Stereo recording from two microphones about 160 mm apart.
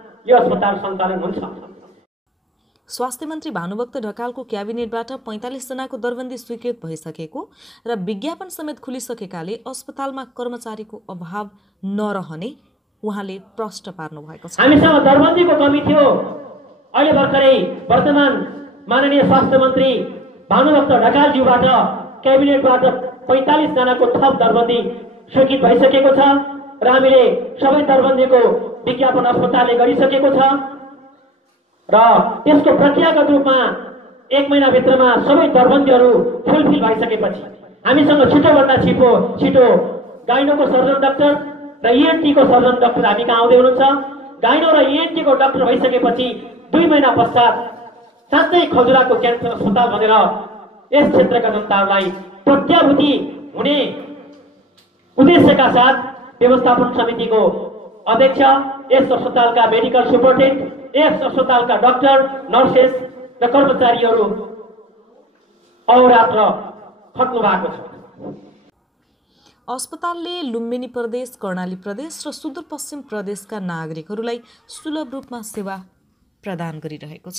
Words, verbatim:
यो अस्पताल सञ्चालन हुन्छ। स्वास्थ्य मन्त्री भानुभक्त ढकालको क्याबिनेटबाट पैंतालीस जनाको दरबन्दी स्वीकृत भइसकेको र विज्ञापन समेत खुलिसकेकाले अस्पतालमा कर्मचारीको अभाव नरहने उहाँले प्रश्न पार्नु भएको छ। हामीसँग दरबन्दीको कमी थियो। अहिले भर्खरै वर्तमान माननीय स्वास्थ्य मन्त्री भानुभक्त ढकालज्यूबाट क्याबिनेटबाट पैंतालीस जनाको थप दरबन्दी स्वीकृत भइसकेको छ र हामीले सबै दरबन्दीको विज्ञापन अस्पतालले गरिसकेको छ र त्यसको प्रक्रियागत रूपमा एक महिनाभित्रमा सबै दरबन्दीहरू फुलफिल भइसकेपछि हामीसँग छिटोभन्दा छिटो छिटो गाइनोको सर्जन डाक्टर र ईएनटी को सर्जन डाक्टर हामी कहाँ आउँदै हुनुहुन्छ। गाइनो र ईएनटी को डाक्टर भइसकेपछि दुई महिना पश्चात साँच्चै खजुराको क्यान्सर अस्पताल भनेर यस क्षेत्रका जनताहरूलाई प्रत्याभूति हुने उद्देश्यका साथ व्यवस्थापन समितिको अध्यक्ष, यस अस्पतालका मेडिकल सुपरिन्टेन्डेन्ट, यस अस्पतालका डाक्टर, नर्सेस र कर्मचारीहरू अहोरात्र खट्नु भएको छ। अस्पतालले लुम्बिनी प्रदेश, कर्णाली प्रदेश र सुदूरपश्चिम प्रदेशका नागरिकहरूलाई सुलभ रूपमा सेवा प्रदान गरिरहेको छ।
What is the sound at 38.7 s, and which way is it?
A man's voice, 40° right (ahead or behind).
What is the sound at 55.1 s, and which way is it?
A man's voice, 40° right (ahead or behind).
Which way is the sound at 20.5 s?
45° right (ahead or behind).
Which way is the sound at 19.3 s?
45° right (ahead or behind).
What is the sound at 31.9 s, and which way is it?
A man's voice, 40° right (ahead or behind).